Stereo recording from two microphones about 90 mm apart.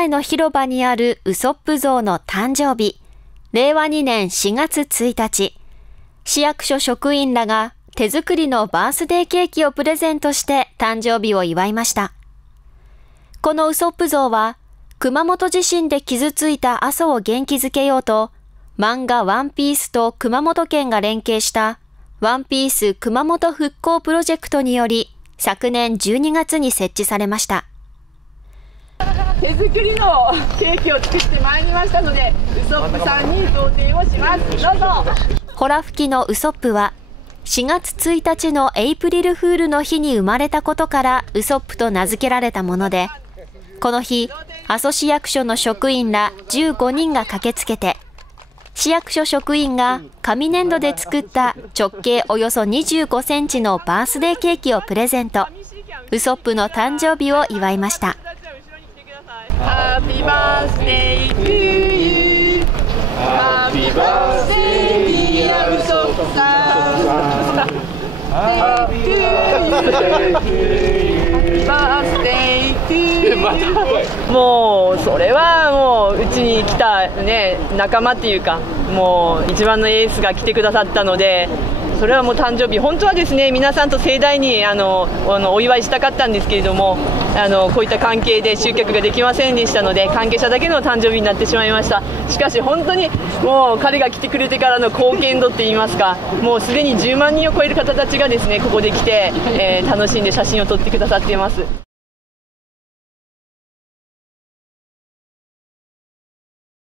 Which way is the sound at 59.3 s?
20° right (ahead or behind).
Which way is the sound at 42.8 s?
Centre (ahead or behind).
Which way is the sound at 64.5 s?
45° right (ahead or behind).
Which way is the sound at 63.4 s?
45° right (ahead or behind).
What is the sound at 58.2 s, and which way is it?
Vehicle, 20° right (ahead or behind).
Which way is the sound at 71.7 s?
25° right (ahead or behind).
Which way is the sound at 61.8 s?
40° right (ahead or behind).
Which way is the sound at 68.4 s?
50° right (ahead or behind).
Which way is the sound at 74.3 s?
15° right (ahead or behind).